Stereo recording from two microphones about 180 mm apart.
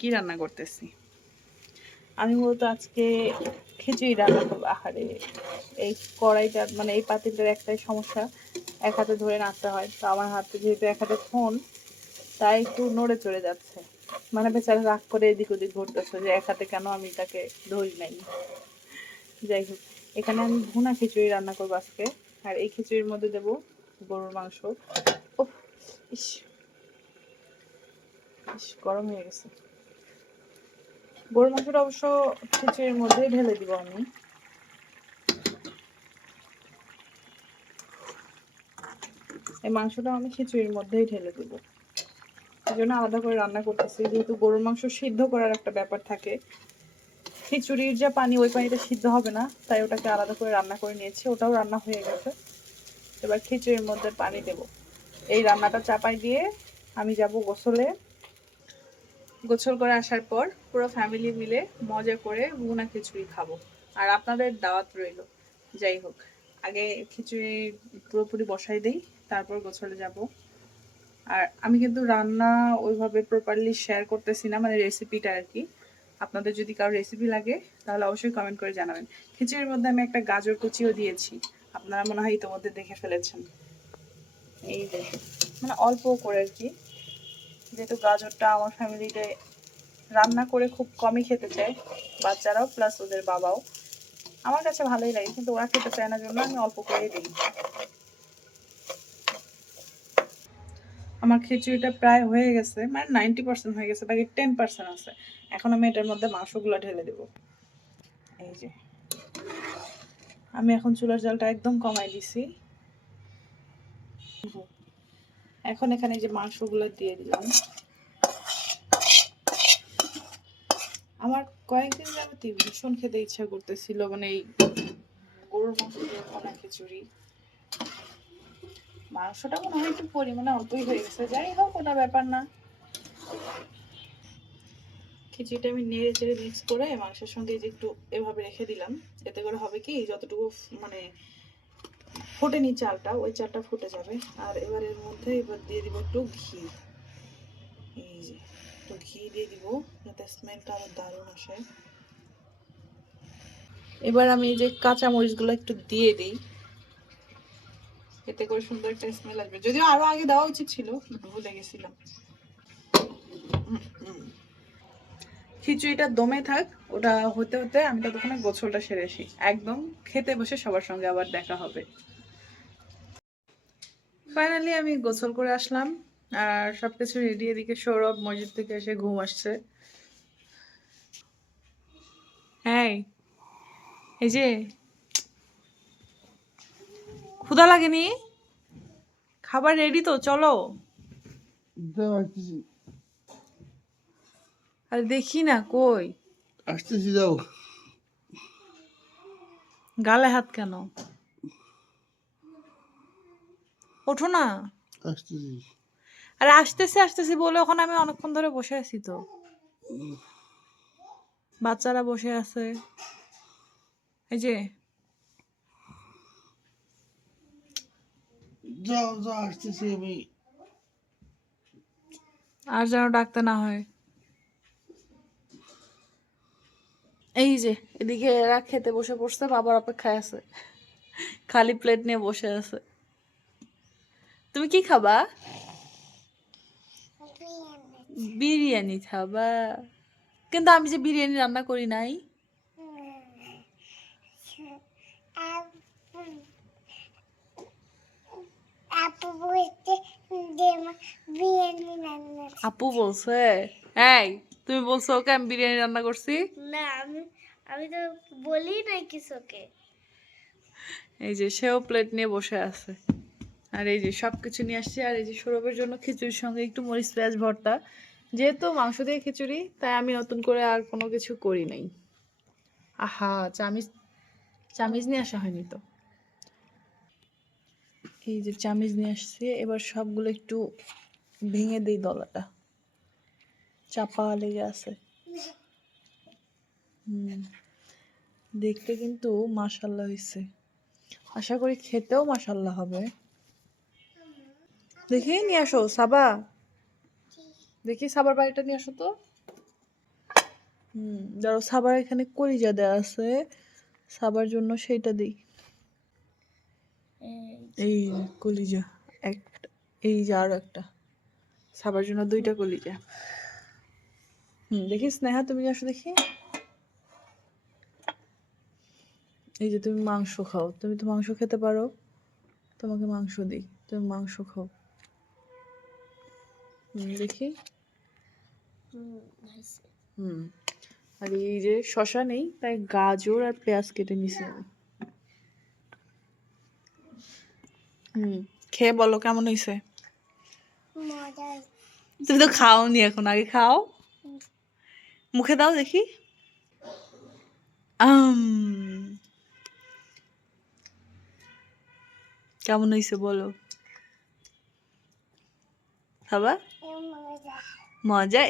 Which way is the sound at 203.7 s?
Centre (ahead or behind).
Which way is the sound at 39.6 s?
5° left (ahead or behind).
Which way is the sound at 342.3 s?
Centre (ahead or behind).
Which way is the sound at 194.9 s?
Centre (ahead or behind).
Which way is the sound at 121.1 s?
40° right (ahead or behind).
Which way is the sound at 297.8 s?
15° left (ahead or behind).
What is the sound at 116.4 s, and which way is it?
Speech, 40° right (ahead or behind).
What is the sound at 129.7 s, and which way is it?
Speech, 25° right (ahead or behind).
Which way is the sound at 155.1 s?
25° right (ahead or behind).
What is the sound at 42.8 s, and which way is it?
Speech, 5° left (ahead or behind).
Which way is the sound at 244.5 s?
10° right (ahead or behind).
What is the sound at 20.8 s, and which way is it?
Speech, 10° left (ahead or behind).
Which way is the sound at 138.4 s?
45° right (ahead or behind).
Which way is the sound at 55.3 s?
15° left (ahead or behind).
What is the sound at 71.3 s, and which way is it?
Speech, 15° right (ahead or behind).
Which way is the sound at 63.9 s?
15° right (ahead or behind).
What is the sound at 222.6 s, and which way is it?
A woman's voice, centre (ahead or behind).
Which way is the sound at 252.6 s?
10° left (ahead or behind).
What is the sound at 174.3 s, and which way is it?
Speech, 5° right (ahead or behind).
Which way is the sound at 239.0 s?
5° left (ahead or behind).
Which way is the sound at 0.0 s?
5° right (ahead or behind).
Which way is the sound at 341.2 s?
5° right (ahead or behind).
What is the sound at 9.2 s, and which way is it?
Speech, 5° left (ahead or behind).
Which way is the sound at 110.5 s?
5° left (ahead or behind).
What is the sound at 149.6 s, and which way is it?
Speech, 40° right (ahead or behind).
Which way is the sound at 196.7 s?
15° right (ahead or behind).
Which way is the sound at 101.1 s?
10° right (ahead or behind).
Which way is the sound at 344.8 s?
Centre (ahead or behind).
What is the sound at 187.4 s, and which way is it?
Speech, 5° right (ahead or behind).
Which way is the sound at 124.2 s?
5° right (ahead or behind).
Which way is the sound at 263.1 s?
10° left (ahead or behind).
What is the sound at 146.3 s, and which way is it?
Speech, 55° right (ahead or behind).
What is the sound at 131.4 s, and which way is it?
A woman's voice, 40° right (ahead or behind).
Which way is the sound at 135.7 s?
40° right (ahead or behind).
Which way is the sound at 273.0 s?
10° left (ahead or behind).